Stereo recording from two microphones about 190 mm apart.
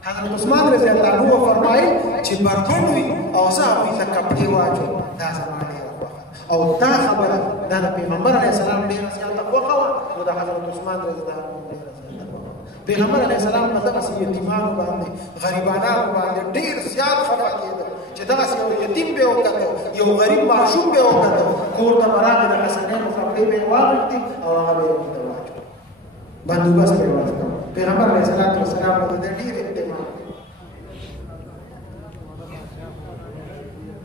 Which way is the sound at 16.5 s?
55° left (ahead or behind).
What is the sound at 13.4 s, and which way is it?
A man's voice, 55° left (ahead or behind).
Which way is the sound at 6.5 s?
55° left (ahead or behind).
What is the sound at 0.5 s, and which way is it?
A man's voice, 55° left (ahead or behind).